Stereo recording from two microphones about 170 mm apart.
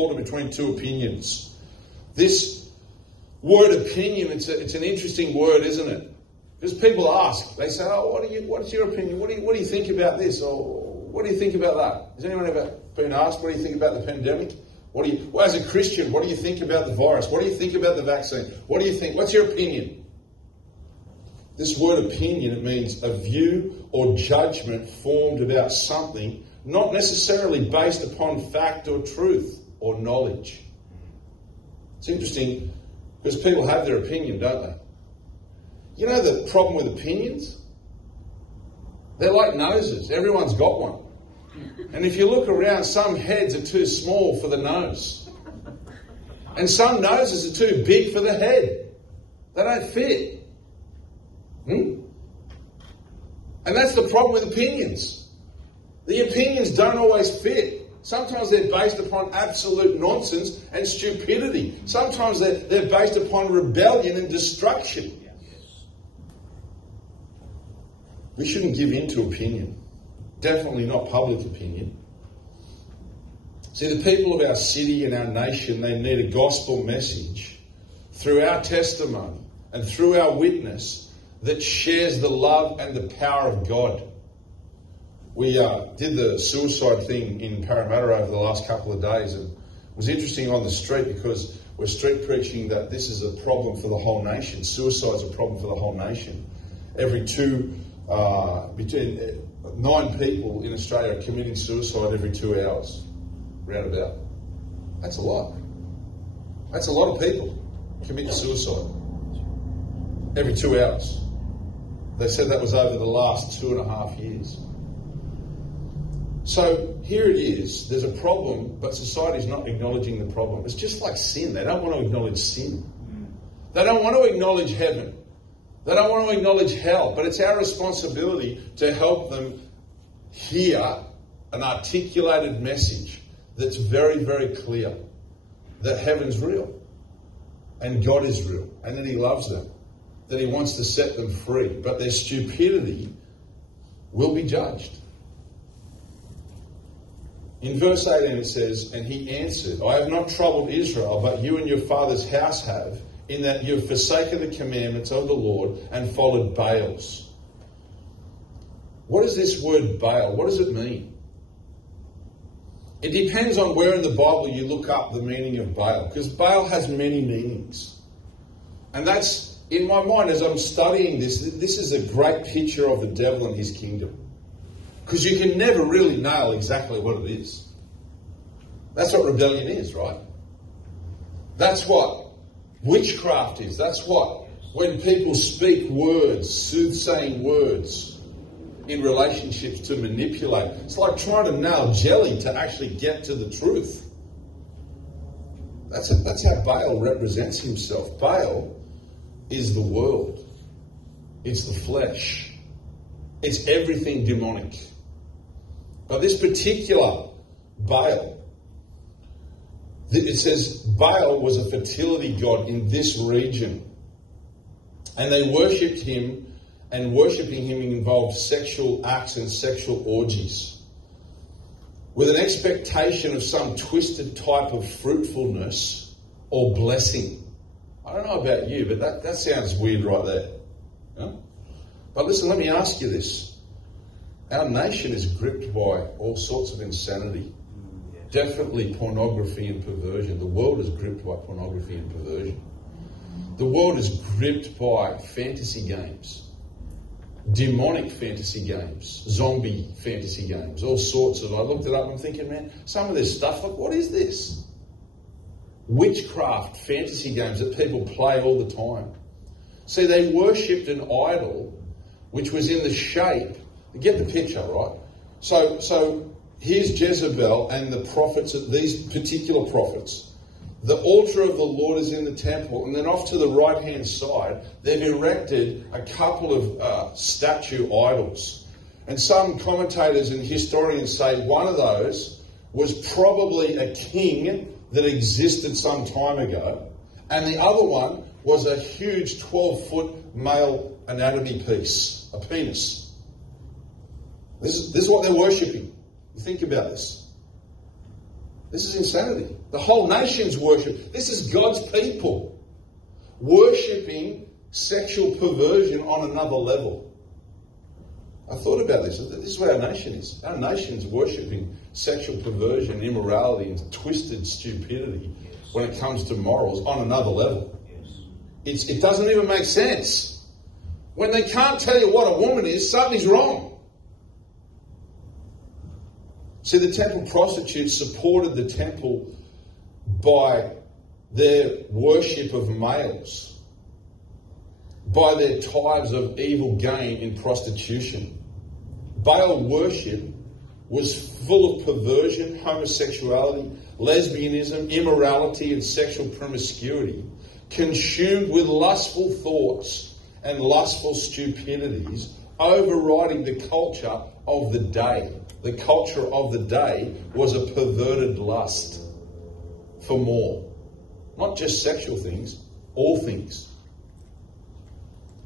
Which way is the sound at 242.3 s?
65° right (ahead or behind).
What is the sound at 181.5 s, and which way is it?
A man's voice, 65° right (ahead or behind).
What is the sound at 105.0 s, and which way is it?
A man's voice, 65° right (ahead or behind).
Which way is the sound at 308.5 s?
65° right (ahead or behind).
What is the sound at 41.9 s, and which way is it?
A man's voice, 65° right (ahead or behind).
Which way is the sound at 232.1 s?
65° right (ahead or behind).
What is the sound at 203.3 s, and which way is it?
A man's voice, 65° right (ahead or behind).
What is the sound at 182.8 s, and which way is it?
A man's voice, 65° right (ahead or behind).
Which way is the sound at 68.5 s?
65° right (ahead or behind).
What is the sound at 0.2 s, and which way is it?
A man's voice, 65° right (ahead or behind).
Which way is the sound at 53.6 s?
65° right (ahead or behind).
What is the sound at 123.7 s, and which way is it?
A man's voice, 65° right (ahead or behind).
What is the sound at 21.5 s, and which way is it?
A man's voice, 65° right (ahead or behind).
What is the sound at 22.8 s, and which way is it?
A man's voice, 65° right (ahead or behind).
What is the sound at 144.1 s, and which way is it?
A man's voice, 65° right (ahead or behind).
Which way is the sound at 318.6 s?
65° right (ahead or behind).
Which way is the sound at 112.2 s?
65° right (ahead or behind).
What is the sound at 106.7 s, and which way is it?
A man's voice, 65° right (ahead or behind).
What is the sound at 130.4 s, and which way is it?
A man's voice, 65° right (ahead or behind).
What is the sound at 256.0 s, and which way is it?
A man's voice, 65° right (ahead or behind).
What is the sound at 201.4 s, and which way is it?
A man's voice, 65° right (ahead or behind).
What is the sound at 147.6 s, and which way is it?
A man's voice, 65° right (ahead or behind).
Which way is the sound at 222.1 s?
65° right (ahead or behind).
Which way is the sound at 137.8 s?
65° right (ahead or behind).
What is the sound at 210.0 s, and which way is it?
A man's voice, 65° right (ahead or behind).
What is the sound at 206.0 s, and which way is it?
A man's voice, 65° right (ahead or behind).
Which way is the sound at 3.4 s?
65° right (ahead or behind).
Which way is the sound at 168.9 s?
65° right (ahead or behind).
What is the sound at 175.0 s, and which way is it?
Speech, 65° right (ahead or behind).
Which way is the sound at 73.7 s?
65° right (ahead or behind).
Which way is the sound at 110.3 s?
65° right (ahead or behind).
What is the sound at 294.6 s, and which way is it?
A man's voice, 65° right (ahead or behind).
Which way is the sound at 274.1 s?
65° right (ahead or behind).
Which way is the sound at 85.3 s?
65° right (ahead or behind).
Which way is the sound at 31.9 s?
65° right (ahead or behind).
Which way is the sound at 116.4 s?
65° right (ahead or behind).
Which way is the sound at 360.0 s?
65° right (ahead or behind).